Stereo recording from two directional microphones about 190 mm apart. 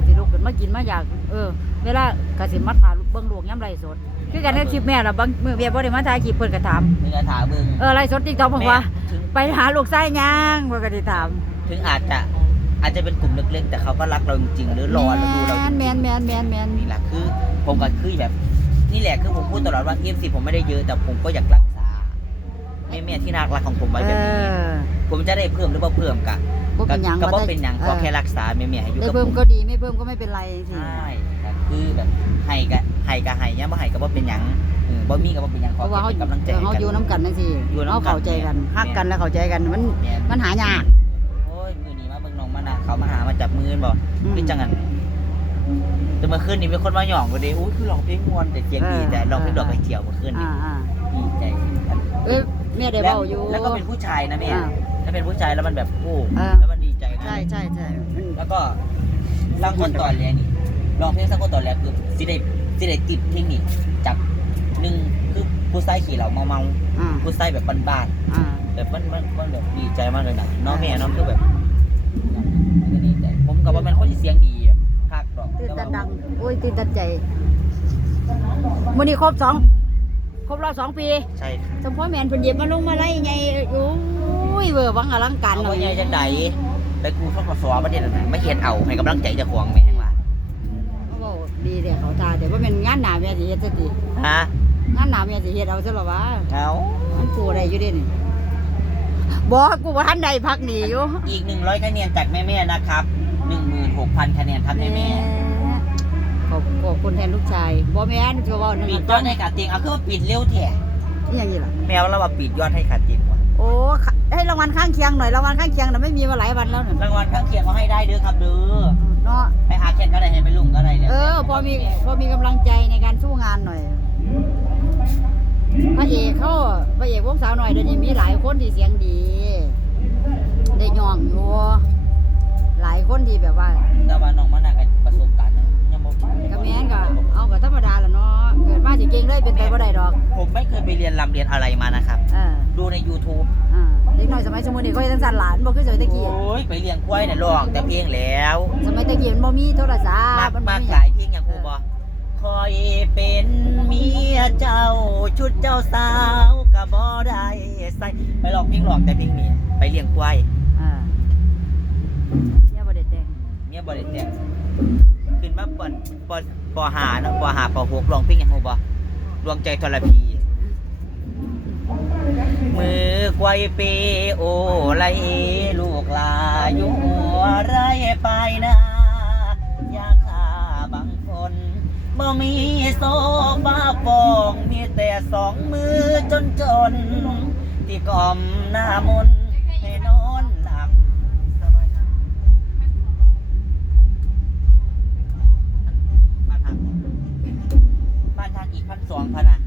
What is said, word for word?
สิลุกขึ้นมากินมาอยากเออเวลากสิมาถ่ายเบิ่งลูกย้ำไรสดคือกันในคลิปแม่ล่ะบางมื้อแม่บ่ได้มาถ่ายคลิปเพิ่นก็ถามเพิ่นก็ถามเบิ่งเออไรสด TikTok บอกว่าไปหาลูกชายยังเพิ่นก็สิถามถึงอาจจะอาจจะเป็นกลุ่มเล็กๆแต่เขาก็รักเราจริงๆหรือรอเราดูเราแมนแมนแมนแมนนี่แหละคือผมก็คือแบบนี่แหละคือผมพูดตลอดว่า เอ็ม ซี ผมไม่ได้เยอะแต่ผมก็อยากรักษาแม่แม่ที่น่ารักของผมไว้แบบนี้ผมจะได้เพิ่มหรือว่าเพิ่มกะก็บ่เป็นหยังก็แค่รักษาแม่แม่ให้อยู่กับผมได้เพิ่มก็ดีไม่เพิ่มก็ไม่เป็นไรใช่คือแบบให้กะให้กะให้เนี่ยบ่ให้ก็บ่เป็นหยังบ่มีก็บ่เป็นหยังขอเป็นกำลังใจกันเฮาอยู่น้ำกันจังซี่เฮาเข้าใจกันฮักกันแล้วเข้าใจกันมันมันหายากโอ้ยมื้อนี้มาเบิ่งน้องมานะเขามาหามาจับมือกันบ่คือจังงั้นแต่เมื่อคืนนี้มีคนมาหย่องก็ดีอุ้ยคือร้องเพลงม่วนแต่เสียงดีแต่ร้องเพลงดอกกระเจียวเมื่อคืนนี้ดีใจเอ้ยแม่ได้เว้าอยู่แล้วก็เป็นผู้ชายนะแม่ถ้าเป็นผู้ชายแล้วมันแบบโอ้แล้วมันดีใจนะใช่ใช่ใช่แล้วก็สร้างคนตอนแรกนี่ร้องเพลงสร้างคนตอนแรกคือสิได้สิได้ติดเทคนิคจากหนึ่งคือผู้ชายขี่เหล่าเมาเมาผู้ชายแบบบ้านๆแบบมันมันมันแบบดีใจมากเลยนะน้องแม่น้องคือแบบดีใจผมกับว่ามันคนที่เสียงดีภาคดอกตื่นตันดังโอ้ยตื่นตันใจมื้อนี้ครบสองครบรอบสองปีใช่สมพรแมนเพิ่นเย็บมาลงมาไล่ไงโอ้ยเวอร์วังอลังการเอาไงจังไดไปกูทกศประเด็นนั้นไม่เฮ็ดเอาให้กำลังใจเจ้าของแม่งว่าโอ้ดีเด้เขาตาแต่ว่าเป็นงานหน้าแม่สิเฮ็ดซะติฮะงานหน้าแม่สิเฮ็ดเอาซะหรอวะเอามันกูได้อยู่เด้นี่บ่กูบ่ทันได้พักหนีอยู่อีกหนึ่งร้อยคะแนนจากแม่ๆนะครับหนึ่งหมื่นหกพันคะแนนครับแม่ๆขอบขอบคุณแทนลูกชายบ่แม่นจะว่าปิดยอดให้ขาดติงเอาคือว่าปิดเร็วแท้นี่อย่างนี้ล่ะแมวเราว่าปิดยอดให้ขาดติงว่ะโอ้ให้รางวัลข้างเคียงหน่อยรางวัลข้างเคียงน่ะไม่มีมาหลายวันแล้วเนี่ยรางวัลข้างเคียงก็ให้ได้เด้อครับเด้อเนาะไปหาแค่ก็ได้ให้ไปลุงก็ได้เนี่ยเออพอมีพอมีกำลังใจในการสู้งานหน่อยพระเอกเขาพระเอกวงสาวหน่อยเดี๋ยวนี้มีหลายคนที่เสียงดีได้ย่องอยู่หลายคนที่แบบว่าแต่ว่าน้องมันน่ะก็ประสบการณ์ยังบ่ก็แม่นก็เอาก็ธรรมดาแหละเนาะเกิดมาสิเก่งเลยเป็นไปบ่ได้ดอกผมไม่เคยไปเรียนรำเรียนอะไรมานะครับดูใน YouTube อ่าเด็กน้อยสมัยสมุนนี่ก็จังซั่นหลานบ่คือสมัยตะกี้โอ้ยไปเลี้ยงควายน่ะร้องแต่เพลงแล้วสมัยตะกี้มันบ่มีโทรศัพท์มันมาขายเพลงอย่างครูบ่คอยเป็นเมียเจ้าชุดเจ้าสาวก็บ่ได้ใส่ไปร้องเพลงร้องแต่เพลงนี้ไปเลี้ยงควายอ่าเมียบ่ได้แต่งเมียบ่ได้แต่งขึ้นมาปอนปอนปอหาเนาะปอหาปอหกร้องเพลงอย่างครูบ่ดวงใจทรพีมือควายเปโอไลลูกลาอยู่หัวไรไปนะอยากฆ่าบางคนบ่มีโซฟาปองมีแต่สองมือจนจนที่กล่อมหน้ามนให้นอนหลับสบายนะบ้านทางบ้านทางอีกพันสองพันนะ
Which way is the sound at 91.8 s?
35° right (ahead or behind).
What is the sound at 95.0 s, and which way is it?
Speech, 25° right (ahead or behind).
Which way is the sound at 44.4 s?
5° left (ahead or behind).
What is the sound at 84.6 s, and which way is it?
Speech, 25° right (ahead or behind).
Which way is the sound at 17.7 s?
10° left (ahead or behind).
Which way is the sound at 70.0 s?
10° left (ahead or behind).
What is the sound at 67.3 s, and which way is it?
Speech, 15° left (ahead or behind).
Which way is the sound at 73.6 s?
10° left (ahead or behind).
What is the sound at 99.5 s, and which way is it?
Speech, 15° right (ahead or behind).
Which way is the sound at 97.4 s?
35° right (ahead or behind).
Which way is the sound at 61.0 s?
15° left (ahead or behind).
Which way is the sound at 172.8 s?
5° left (ahead or behind).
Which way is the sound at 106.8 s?
30° right (ahead or behind).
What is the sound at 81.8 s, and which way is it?
A woman's voice, 20° right (ahead or behind).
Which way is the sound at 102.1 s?
20° left (ahead or behind).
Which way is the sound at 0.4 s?
10° right (ahead or behind).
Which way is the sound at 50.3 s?
10° right (ahead or behind).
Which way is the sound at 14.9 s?
20° right (ahead or behind).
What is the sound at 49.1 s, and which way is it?
Speech, 5° left (ahead or behind).